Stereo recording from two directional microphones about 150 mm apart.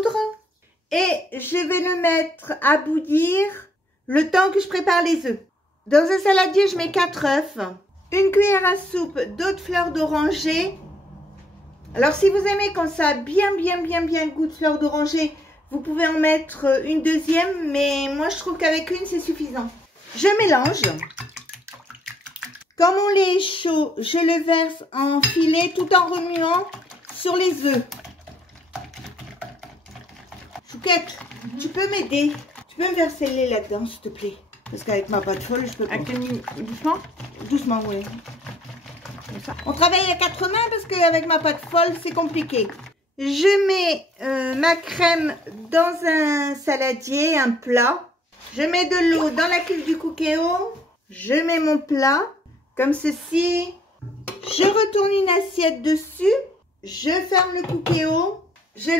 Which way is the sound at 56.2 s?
10° left (ahead or behind).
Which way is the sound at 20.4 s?
15° left (ahead or behind).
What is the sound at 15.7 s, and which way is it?
A woman's voice, 10° left (ahead or behind).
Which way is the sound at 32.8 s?
50° left (ahead or behind).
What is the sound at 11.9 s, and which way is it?
A woman's voice, 5° left (ahead or behind).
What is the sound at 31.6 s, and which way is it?
Speech, 25° left (ahead or behind).